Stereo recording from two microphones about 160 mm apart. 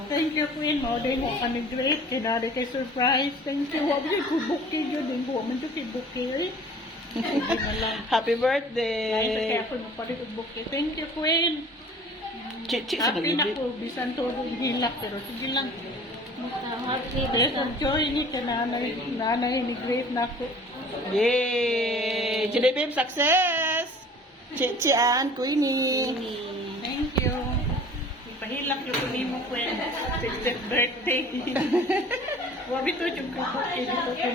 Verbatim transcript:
Thank you, Queen. Mao day mo ka nag-great. Kinari kay surprise. Thank you. Huwag niyo po booking yun. Din po. Man yung booking. Happy birthday. Ay, sa kaya ako nung palit booking. Thank you, Queen. Happy na po. Bisan to yung hilak. Pero sige lang. Happy. Best of joy ni kananay. Nanay ni great na ako. Yay! Jilibim success! Chichian, Queenie. Thank you. Pahilak yung kunin mo, Queen. sixtieth birthday. Wabi to yung kapok.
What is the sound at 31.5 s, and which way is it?
Chuckle, 10° right (ahead or behind).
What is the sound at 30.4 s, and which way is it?
Speech, 15° left (ahead or behind).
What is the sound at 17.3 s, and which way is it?
A woman's voice, 25° left (ahead or behind).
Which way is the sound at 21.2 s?
5° left (ahead or behind).